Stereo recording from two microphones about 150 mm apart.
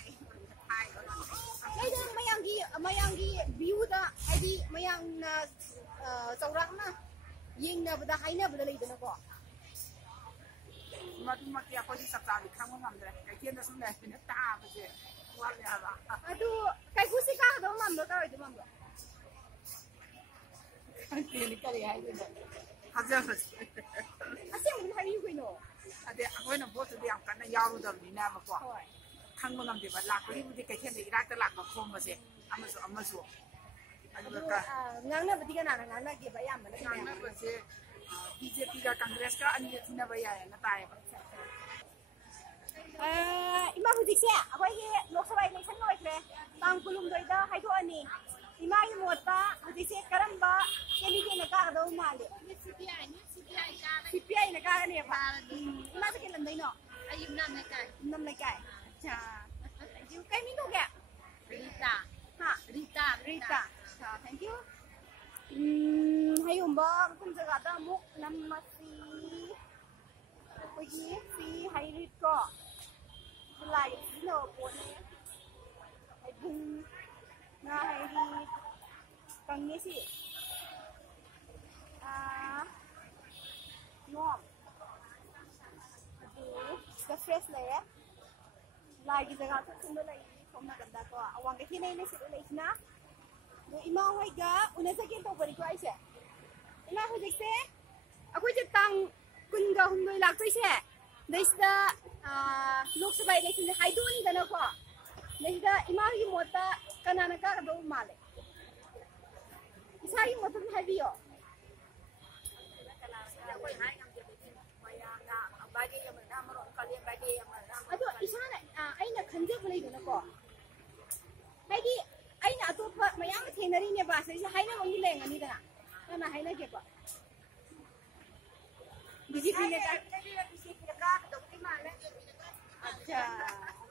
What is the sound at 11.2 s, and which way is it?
Speech, 15° left (ahead or behind).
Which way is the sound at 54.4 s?
5° left (ahead or behind).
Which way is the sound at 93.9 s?
70° right (ahead or behind).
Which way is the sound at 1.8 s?
15° left (ahead or behind).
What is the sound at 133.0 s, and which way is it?
Speech, centre (ahead or behind).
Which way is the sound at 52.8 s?
10° left (ahead or behind).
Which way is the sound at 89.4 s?
20° right (ahead or behind).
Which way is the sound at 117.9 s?
10° left (ahead or behind).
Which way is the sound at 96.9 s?
5° left (ahead or behind).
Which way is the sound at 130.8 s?
20° left (ahead or behind).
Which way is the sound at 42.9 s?
15° right (ahead or behind).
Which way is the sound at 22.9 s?
Centre (ahead or behind).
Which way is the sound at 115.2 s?
20° right (ahead or behind).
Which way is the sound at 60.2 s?
5° left (ahead or behind).